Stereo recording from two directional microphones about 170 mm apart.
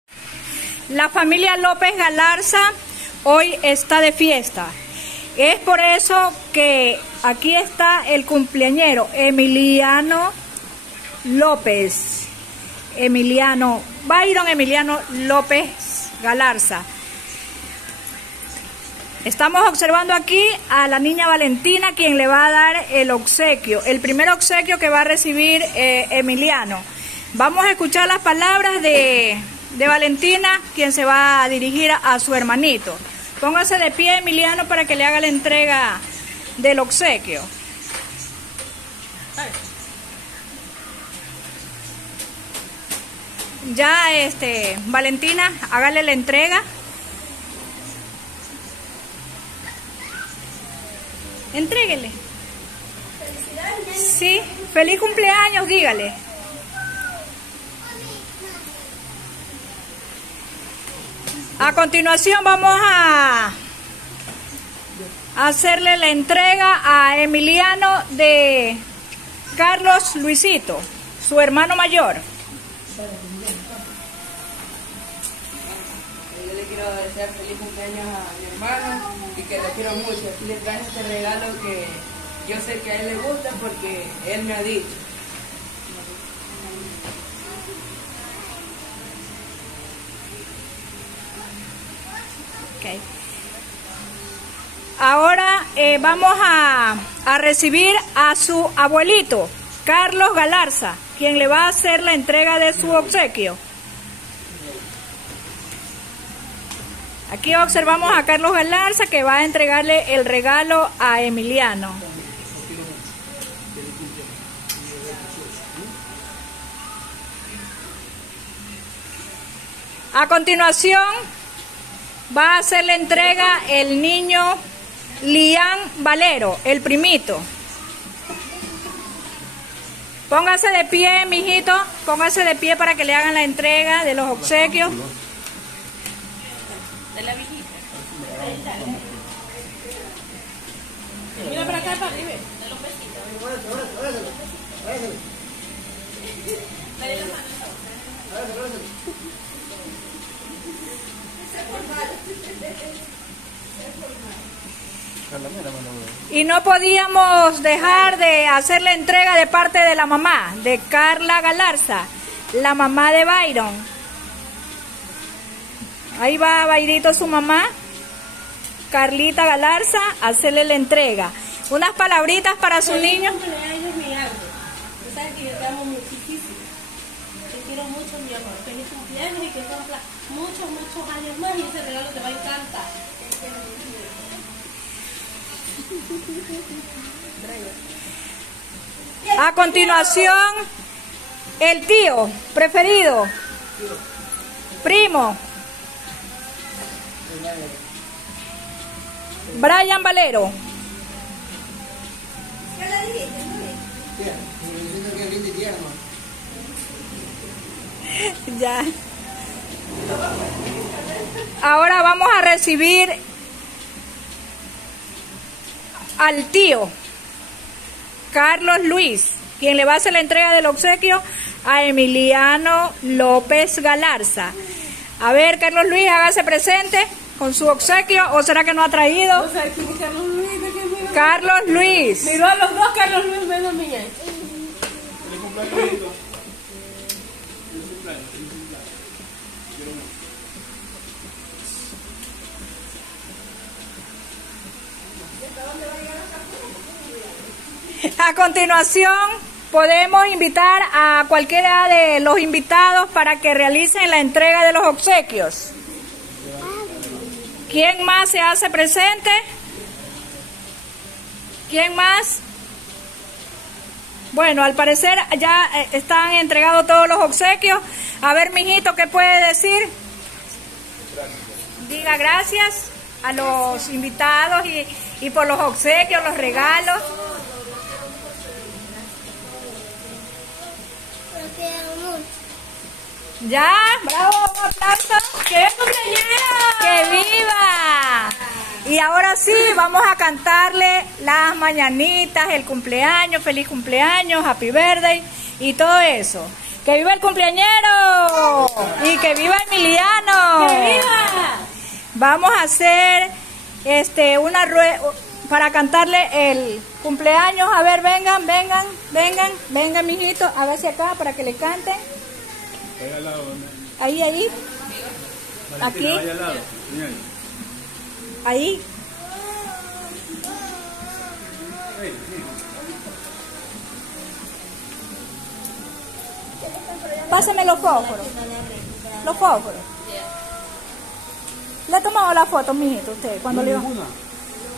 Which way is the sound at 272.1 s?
Centre (ahead or behind).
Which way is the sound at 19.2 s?
Centre (ahead or behind).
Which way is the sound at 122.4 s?
Centre (ahead or behind).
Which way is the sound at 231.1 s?
Centre (ahead or behind).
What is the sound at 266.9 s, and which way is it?
A woman's voice, 5° right (ahead or behind).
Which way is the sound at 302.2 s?
Centre (ahead or behind).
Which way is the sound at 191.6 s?
Centre (ahead or behind).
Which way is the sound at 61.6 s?
Centre (ahead or behind).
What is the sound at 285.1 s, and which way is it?
A woman's voice, centre (ahead or behind).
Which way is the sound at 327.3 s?
25° right (ahead or behind).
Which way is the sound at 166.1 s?
10° left (ahead or behind).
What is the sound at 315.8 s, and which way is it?
Speech, 15° right (ahead or behind).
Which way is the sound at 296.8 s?
10° left (ahead or behind).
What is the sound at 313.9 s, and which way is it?
A woman's voice, 30° right (ahead or behind).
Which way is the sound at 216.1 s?
Centre (ahead or behind).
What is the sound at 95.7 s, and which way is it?
A woman's voice, 10° left (ahead or behind).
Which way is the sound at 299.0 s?
Centre (ahead or behind).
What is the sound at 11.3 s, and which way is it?
Speech, 15° left (ahead or behind).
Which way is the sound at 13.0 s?
10° left (ahead or behind).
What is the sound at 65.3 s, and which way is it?
A woman's voice, 5° left (ahead or behind).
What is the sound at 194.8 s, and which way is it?
A woman's voice, centre (ahead or behind).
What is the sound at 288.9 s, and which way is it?
A woman's voice, 10° right (ahead or behind).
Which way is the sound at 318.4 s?
35° right (ahead or behind).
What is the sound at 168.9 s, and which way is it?
A woman's voice, 10° left (ahead or behind).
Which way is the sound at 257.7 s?
Centre (ahead or behind).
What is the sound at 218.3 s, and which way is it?
Speech, centre (ahead or behind).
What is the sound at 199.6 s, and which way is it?
Speech, 10° left (ahead or behind).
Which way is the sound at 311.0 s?
15° right (ahead or behind).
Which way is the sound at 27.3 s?
Centre (ahead or behind).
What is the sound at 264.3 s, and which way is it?
A woman's voice, 10° left (ahead or behind).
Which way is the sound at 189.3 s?
5° left (ahead or behind).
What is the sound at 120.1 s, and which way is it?
A woman's voice, 5° left (ahead or behind).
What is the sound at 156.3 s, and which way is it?
A woman's voice, 5° right (ahead or behind).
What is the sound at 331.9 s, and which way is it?
Speech, 15° right (ahead or behind).